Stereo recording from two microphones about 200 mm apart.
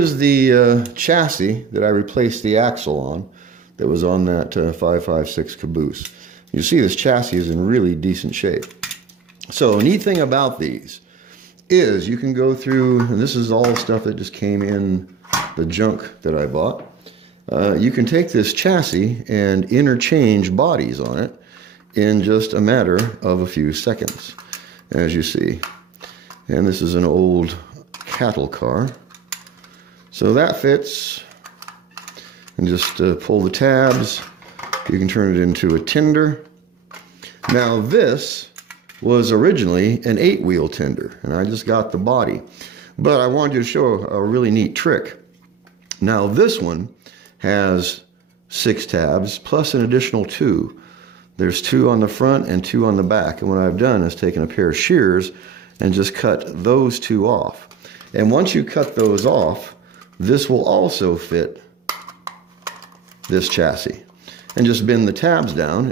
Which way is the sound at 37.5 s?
55° right (ahead or behind).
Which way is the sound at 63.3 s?
55° right (ahead or behind).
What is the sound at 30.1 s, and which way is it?
Speech, 50° right (ahead or behind).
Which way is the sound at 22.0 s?
55° right (ahead or behind).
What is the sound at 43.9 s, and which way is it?
Speech, 55° right (ahead or behind).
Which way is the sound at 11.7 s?
55° right (ahead or behind).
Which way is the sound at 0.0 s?
50° right (ahead or behind).